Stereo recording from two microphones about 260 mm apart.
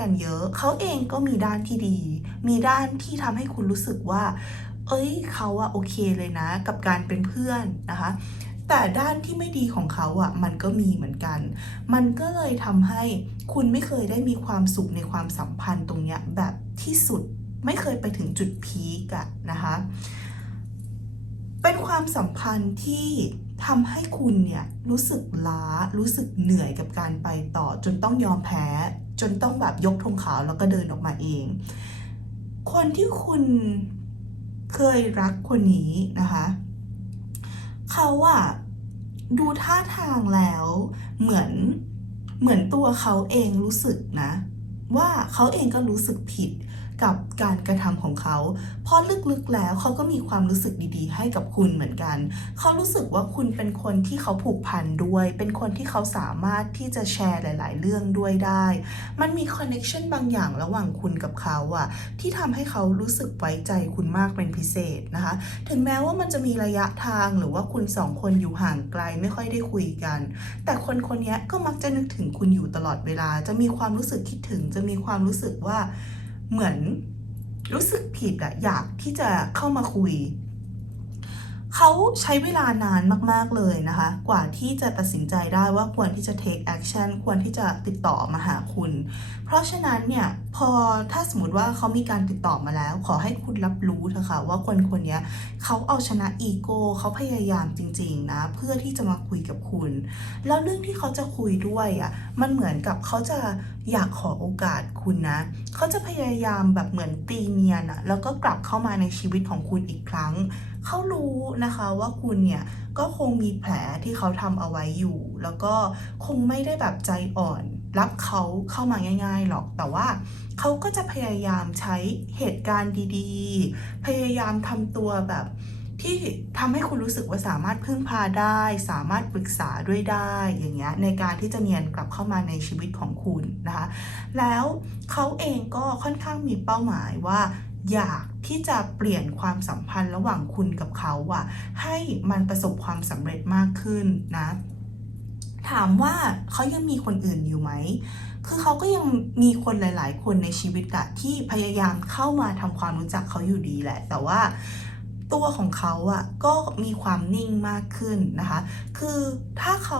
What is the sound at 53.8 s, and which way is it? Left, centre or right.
Speech, centre.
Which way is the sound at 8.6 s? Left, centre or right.
Centre.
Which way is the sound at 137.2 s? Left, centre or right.
Centre.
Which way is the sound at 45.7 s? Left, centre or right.
Right.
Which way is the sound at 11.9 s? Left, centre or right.
Centre.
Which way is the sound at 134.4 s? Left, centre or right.
Centre.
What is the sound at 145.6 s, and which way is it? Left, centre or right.
A woman's voice, centre.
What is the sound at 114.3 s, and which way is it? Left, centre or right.
A woman's voice, centre.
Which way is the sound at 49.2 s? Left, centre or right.
Right.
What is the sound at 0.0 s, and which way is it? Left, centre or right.
A woman's voice, centre.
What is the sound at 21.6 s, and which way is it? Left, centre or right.
A woman's voice, centre.